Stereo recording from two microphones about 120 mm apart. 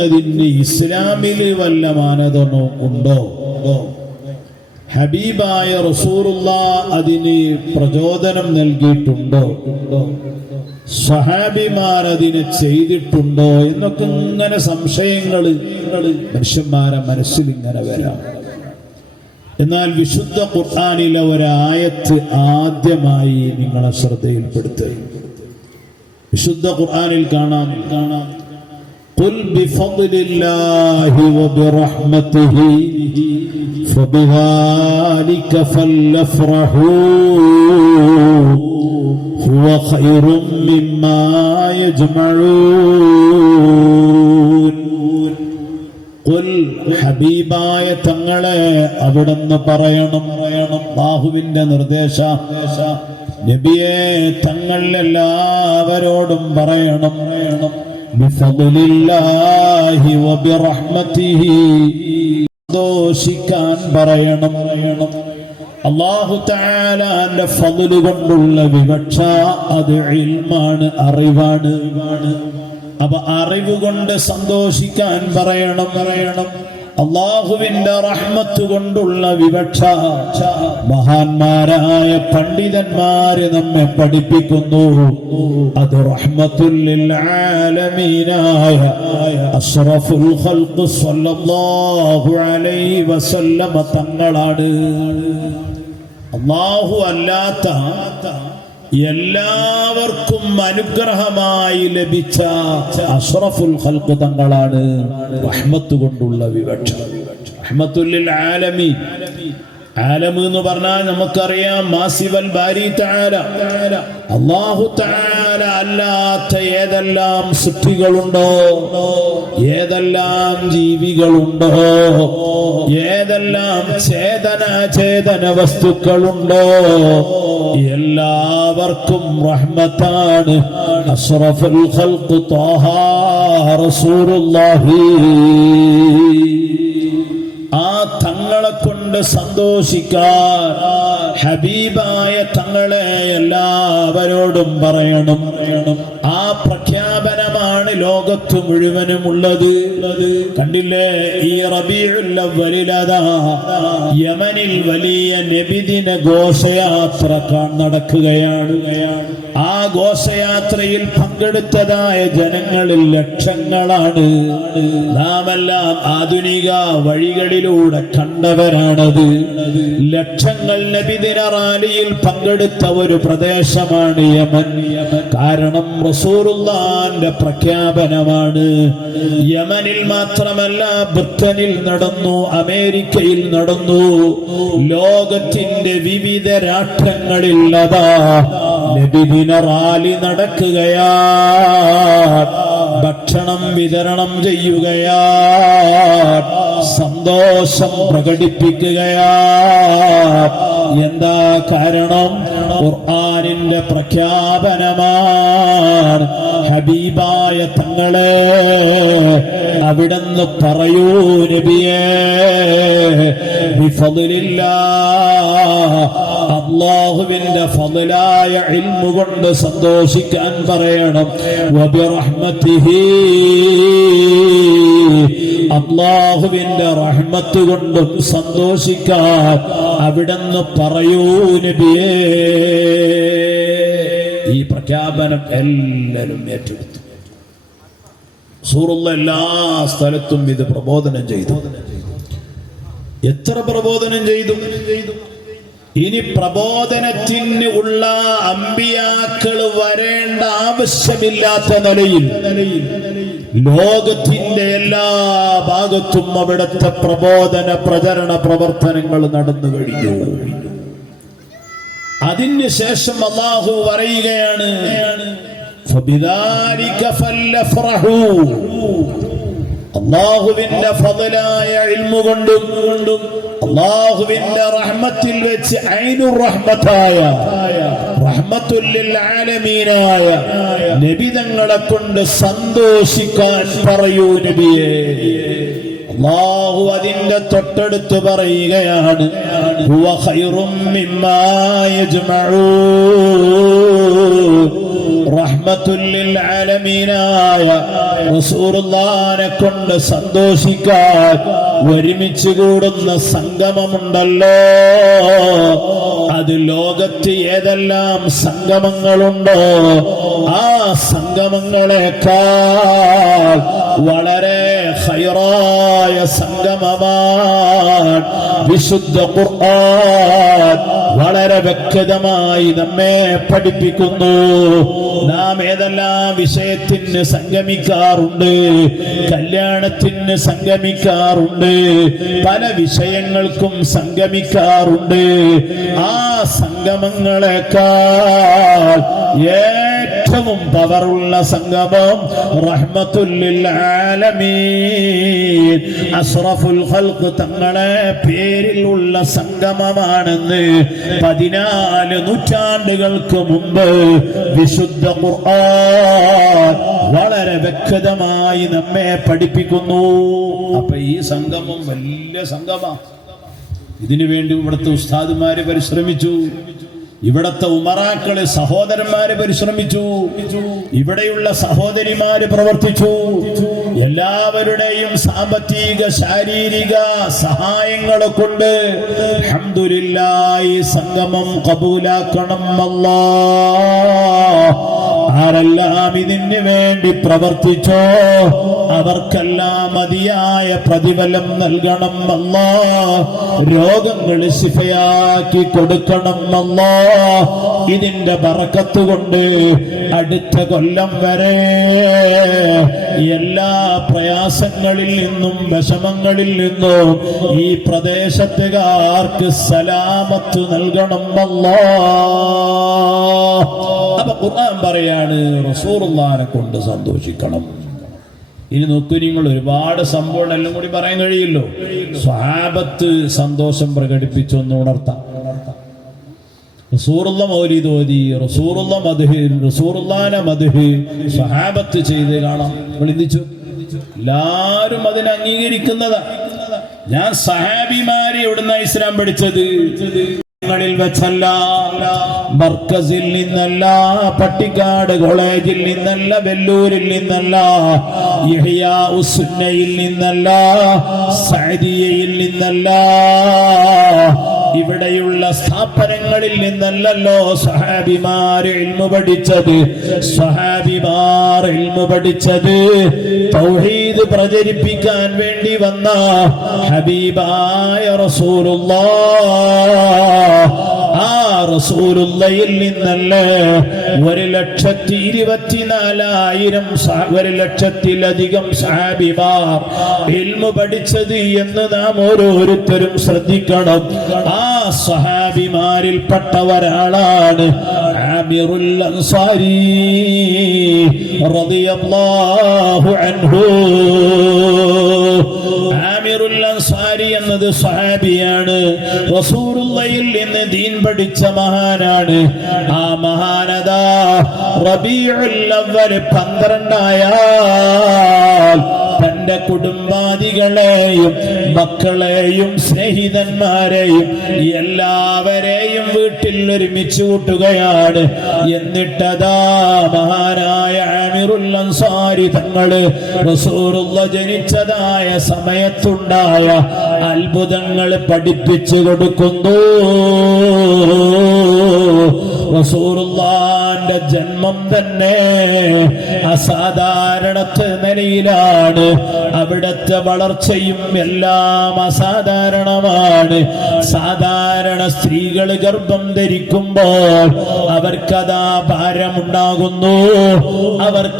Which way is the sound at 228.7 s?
45° left (ahead or behind).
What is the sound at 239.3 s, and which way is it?
A man's voice, 45° right (ahead or behind).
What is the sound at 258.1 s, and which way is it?
Speech, 40° right (ahead or behind).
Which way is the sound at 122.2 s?
40° left (ahead or behind).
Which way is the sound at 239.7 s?
45° right (ahead or behind).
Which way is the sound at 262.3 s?
40° right (ahead or behind).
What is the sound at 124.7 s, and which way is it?
Mantra, 40° left (ahead or behind).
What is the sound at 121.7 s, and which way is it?
Mantra, 10° left (ahead or behind).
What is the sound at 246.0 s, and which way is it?
Speech, 40° right (ahead or behind).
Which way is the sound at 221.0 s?
45° right (ahead or behind).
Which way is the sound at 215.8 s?
45° left (ahead or behind).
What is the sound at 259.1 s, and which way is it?
Music, 45° right (ahead or behind).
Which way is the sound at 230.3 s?
45° right (ahead or behind).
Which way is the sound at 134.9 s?
Centre (ahead or behind).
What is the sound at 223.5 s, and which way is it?
Music, 50° left (ahead or behind).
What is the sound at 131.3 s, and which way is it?
A man's voice, 10° right (ahead or behind).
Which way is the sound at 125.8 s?
Centre (ahead or behind).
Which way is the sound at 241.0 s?
40° right (ahead or behind).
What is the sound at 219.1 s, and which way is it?
Music, 45° left (ahead or behind).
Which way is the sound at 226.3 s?
45° right (ahead or behind).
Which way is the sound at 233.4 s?
50° left (ahead or behind).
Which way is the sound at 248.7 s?
40° right (ahead or behind).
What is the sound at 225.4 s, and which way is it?
Music, 40° right (ahead or behind).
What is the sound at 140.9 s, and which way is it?
Mantra, 40° right (ahead or behind).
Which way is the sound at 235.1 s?
45° right (ahead or behind).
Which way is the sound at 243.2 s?
45° right (ahead or behind).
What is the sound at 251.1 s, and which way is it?
Speech, 45° right (ahead or behind).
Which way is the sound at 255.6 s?
45° right (ahead or behind).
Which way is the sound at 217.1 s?
45° right (ahead or behind).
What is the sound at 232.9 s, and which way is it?
Music, 45° left (ahead or behind).